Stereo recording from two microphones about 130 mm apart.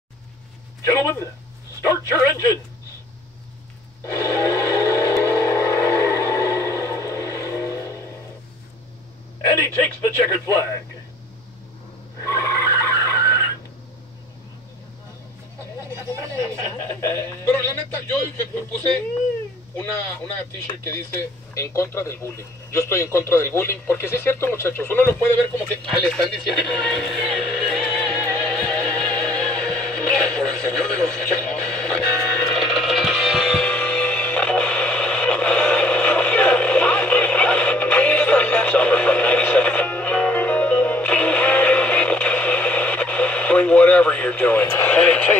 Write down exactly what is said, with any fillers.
Gentlemen, start your engines! And he takes the checkered flag. Pero la neta, yo me puse una, una t-shirt que dice en contra del bullying. Yo estoy en contra del bullying, porque sí es cierto, muchachos, uno lo puede ver como que ah, le están diciendo por el señor de los chicos. Doing whatever you're doing.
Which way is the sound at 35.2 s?
10° left (ahead or behind).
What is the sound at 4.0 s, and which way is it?
Vehicle, 20° left (ahead or behind).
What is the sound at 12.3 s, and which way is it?
Skidding, 20° left (ahead or behind).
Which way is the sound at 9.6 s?
15° left (ahead or behind).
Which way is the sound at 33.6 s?
10° left (ahead or behind).